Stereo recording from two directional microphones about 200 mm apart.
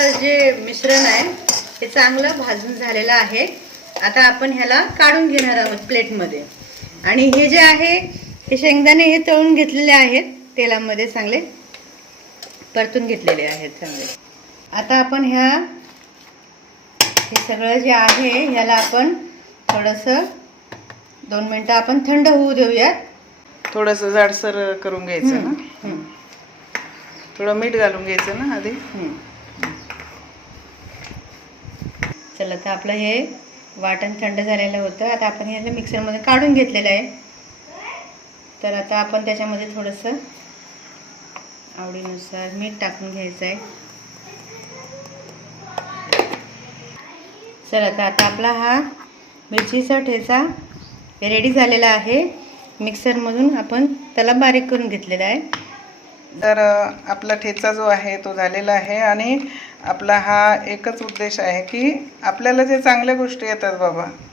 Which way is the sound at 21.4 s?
45° right (ahead or behind).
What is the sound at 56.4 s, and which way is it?
Speech, centre (ahead or behind).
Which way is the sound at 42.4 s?
45° right (ahead or behind).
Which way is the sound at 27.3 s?
5° right (ahead or behind).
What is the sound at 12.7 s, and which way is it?
A woman's voice, 50° right (ahead or behind).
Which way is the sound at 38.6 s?
40° right (ahead or behind).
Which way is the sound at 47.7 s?
30° right (ahead or behind).